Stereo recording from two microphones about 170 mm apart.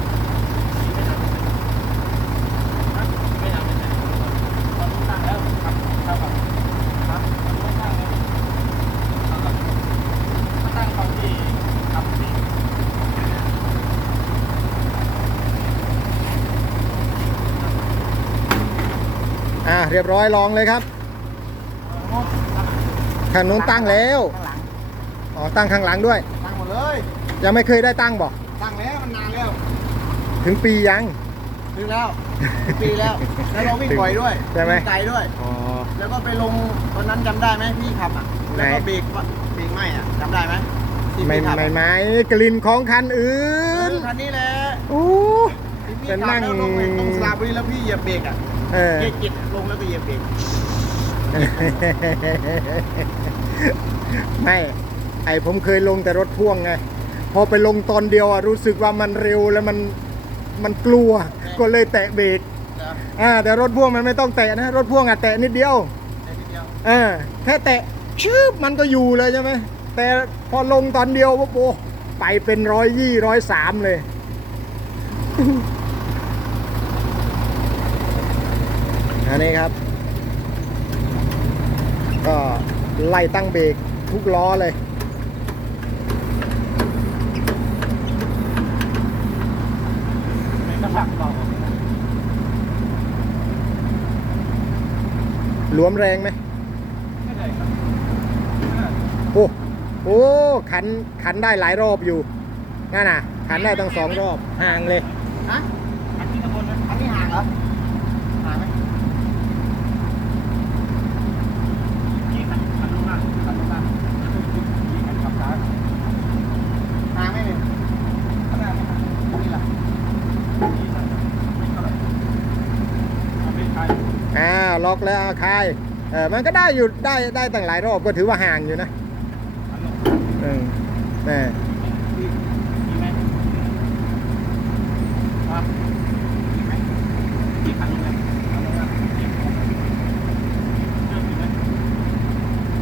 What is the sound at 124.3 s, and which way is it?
Speech, 25° left (ahead or behind).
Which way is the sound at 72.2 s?
20° left (ahead or behind).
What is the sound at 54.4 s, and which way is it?
Speech, 20° left (ahead or behind).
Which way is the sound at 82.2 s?
20° left (ahead or behind).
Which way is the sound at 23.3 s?
25° left (ahead or behind).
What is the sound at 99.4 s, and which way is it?
Speech, 25° left (ahead or behind).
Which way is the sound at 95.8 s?
20° left (ahead or behind).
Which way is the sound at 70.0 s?
15° left (ahead or behind).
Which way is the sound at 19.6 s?
25° left (ahead or behind).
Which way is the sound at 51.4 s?
15° left (ahead or behind).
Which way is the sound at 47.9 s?
5° left (ahead or behind).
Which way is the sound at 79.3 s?
25° left (ahead or behind).